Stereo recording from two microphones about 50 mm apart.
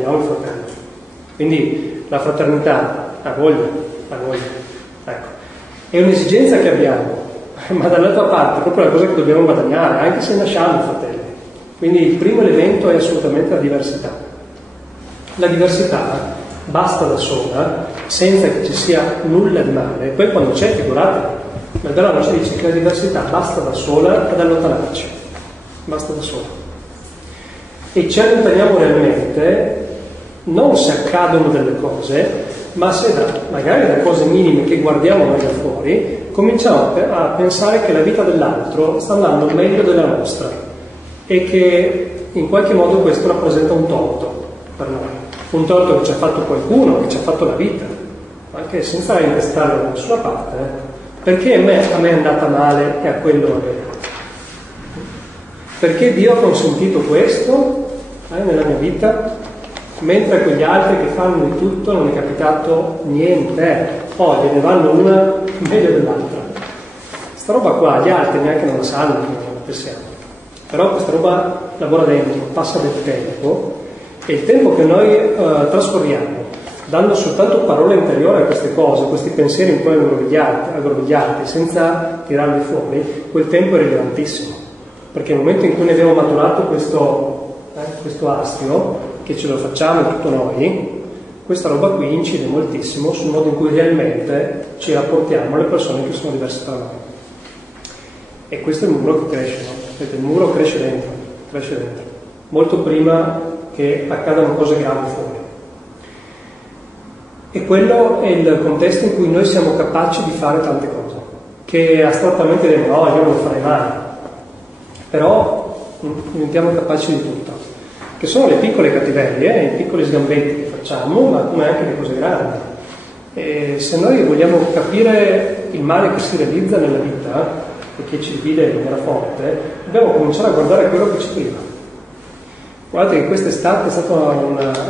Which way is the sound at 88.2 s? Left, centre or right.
Centre.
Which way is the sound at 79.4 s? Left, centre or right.
Right.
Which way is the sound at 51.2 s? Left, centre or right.
Right.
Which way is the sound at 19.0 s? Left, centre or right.
Centre.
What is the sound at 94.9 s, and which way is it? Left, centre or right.
A man's voice, right.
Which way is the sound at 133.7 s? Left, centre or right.
Centre.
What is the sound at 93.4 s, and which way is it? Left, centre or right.
A man's voice, centre.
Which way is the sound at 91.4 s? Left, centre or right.
Centre.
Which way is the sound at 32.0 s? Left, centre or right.
Centre.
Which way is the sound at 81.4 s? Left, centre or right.
Centre.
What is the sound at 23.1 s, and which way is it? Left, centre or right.
A man's voice, centre.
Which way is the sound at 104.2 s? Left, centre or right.
Centre.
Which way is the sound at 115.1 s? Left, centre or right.
Centre.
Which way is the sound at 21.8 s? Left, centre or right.
Centre.